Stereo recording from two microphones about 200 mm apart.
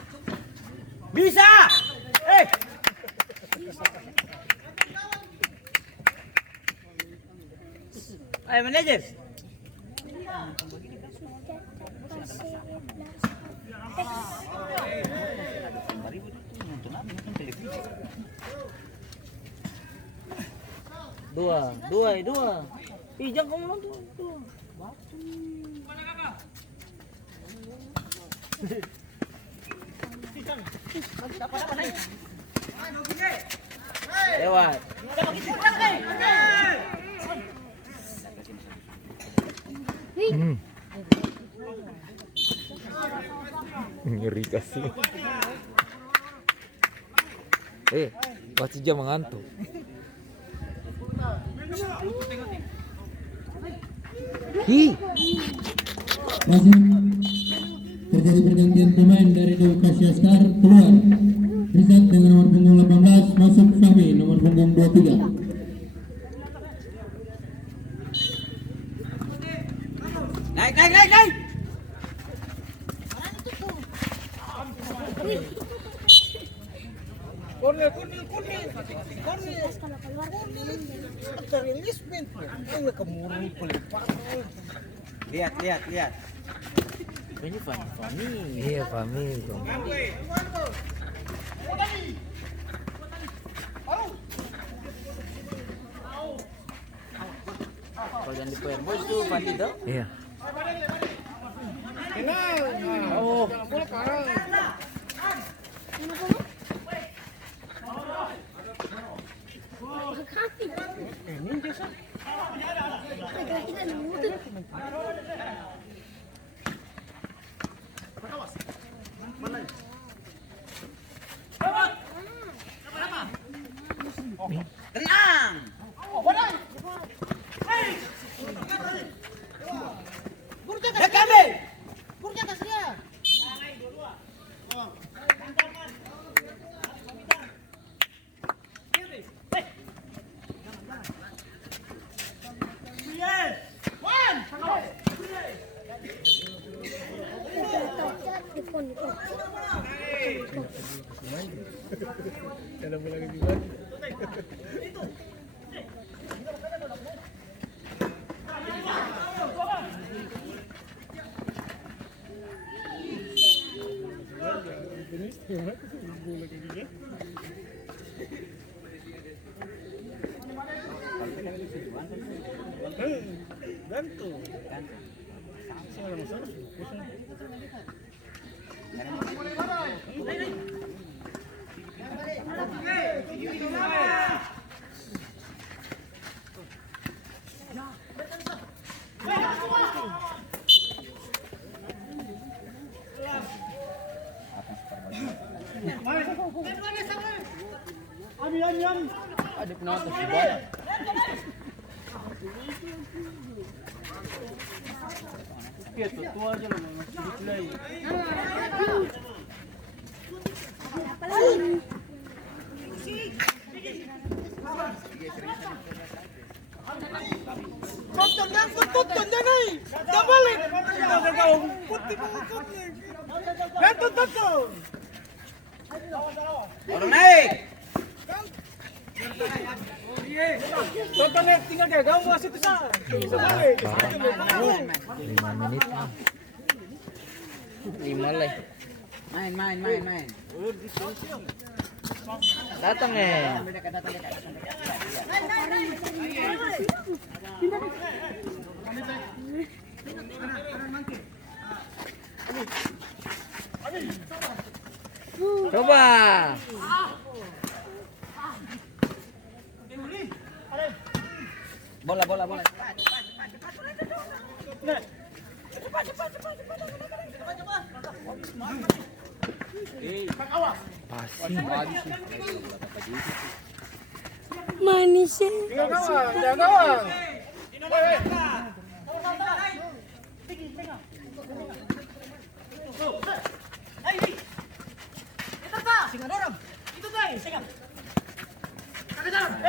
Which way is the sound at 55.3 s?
5° left (ahead or behind).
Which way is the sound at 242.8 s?
40° left (ahead or behind).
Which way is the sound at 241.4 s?
20° left (ahead or behind).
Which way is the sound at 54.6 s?
15° right (ahead or behind).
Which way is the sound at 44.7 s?
30° left (ahead or behind).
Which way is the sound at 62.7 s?
40° left (ahead or behind).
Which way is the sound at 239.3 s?
30° left (ahead or behind).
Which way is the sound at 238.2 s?
45° left (ahead or behind).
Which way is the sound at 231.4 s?
45° left (ahead or behind).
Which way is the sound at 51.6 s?
20° right (ahead or behind).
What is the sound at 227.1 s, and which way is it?
Speech, 40° left (ahead or behind).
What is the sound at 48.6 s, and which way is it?
Speech, 25° right (ahead or behind).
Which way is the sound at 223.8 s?
40° left (ahead or behind).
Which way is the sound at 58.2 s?
40° left (ahead or behind).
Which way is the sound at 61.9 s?
40° left (ahead or behind).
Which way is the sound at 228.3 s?
45° left (ahead or behind).